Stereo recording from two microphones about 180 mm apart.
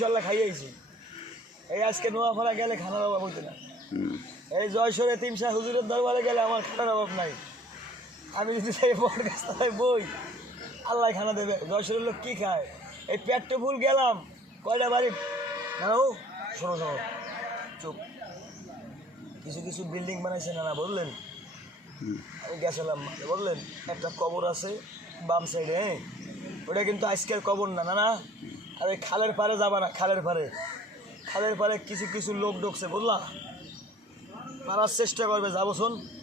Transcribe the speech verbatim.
ইনশাআল্লাহ খাই আইছি এই আজকে নোয়াপাড়া গেলে খানার অভাব হইতো না। এই জয়সরে তিমশা হুজুরের দরবারে গেলে আমার খানার অভাব নাই। আমি যদি সেই বড় গাছতলায় বই আল্লাহ খানা দেবে। জয়সরের লোক কী খায়? এই পেটটা ভুল গেলাম কয়টা বাড়ি নাও শোনো শোনো চুপ। কিছু কিছু বিল্ডিং বানাইছে না না বললেন, আমি গেছিলাম বললেন একটা কবর আছে বাম সাইডে, হ্যাঁ ওটা কিন্তু আজকের কবর না না না। আর ওই খালের পাড়ে যাবা না, খালের পাড়ে খালের পাড়ে কিছু কিছু লোক ঢুকছে বুঝলা, পারার চেষ্টা করবে যাবো শোন।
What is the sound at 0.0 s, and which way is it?
A man's voice, 25° right (ahead or behind).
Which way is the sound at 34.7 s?
25° right (ahead or behind).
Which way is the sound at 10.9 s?
15° right (ahead or behind).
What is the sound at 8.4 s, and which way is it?
A man's voice, 25° right (ahead or behind).